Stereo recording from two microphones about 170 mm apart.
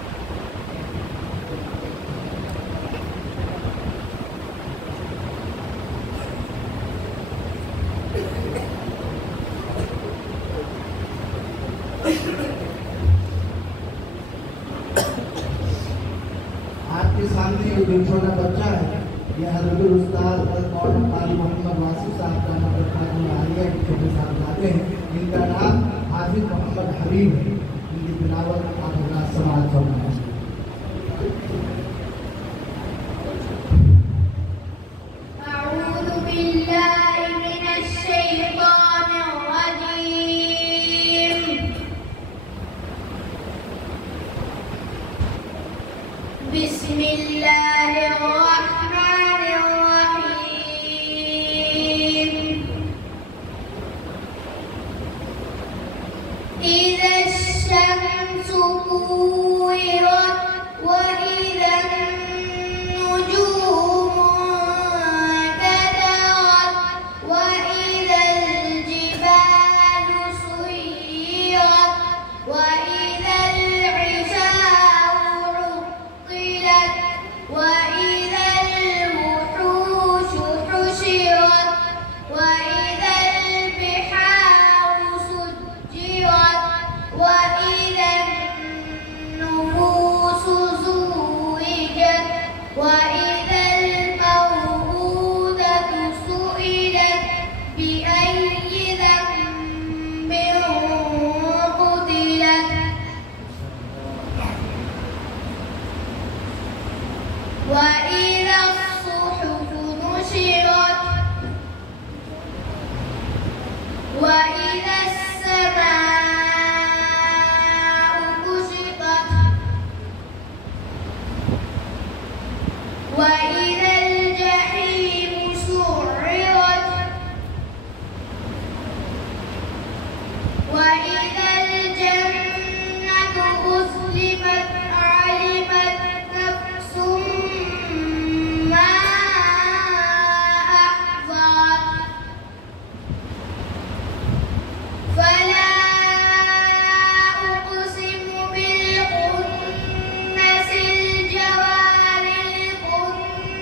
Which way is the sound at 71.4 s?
70° left (ahead or behind).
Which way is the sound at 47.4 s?
70° left (ahead or behind).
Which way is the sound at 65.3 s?
70° left (ahead or behind).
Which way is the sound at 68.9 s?
70° left (ahead or behind).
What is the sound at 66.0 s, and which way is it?
Child singing, 70° left (ahead or behind).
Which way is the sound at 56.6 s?
70° left (ahead or behind).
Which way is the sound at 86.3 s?
75° left (ahead or behind).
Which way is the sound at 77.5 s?
75° left (ahead or behind).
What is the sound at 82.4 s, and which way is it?
Child singing, 70° left (ahead or behind).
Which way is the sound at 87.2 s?
70° left (ahead or behind).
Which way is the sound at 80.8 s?
70° left (ahead or behind).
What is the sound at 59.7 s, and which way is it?
Child singing, 70° left (ahead or behind).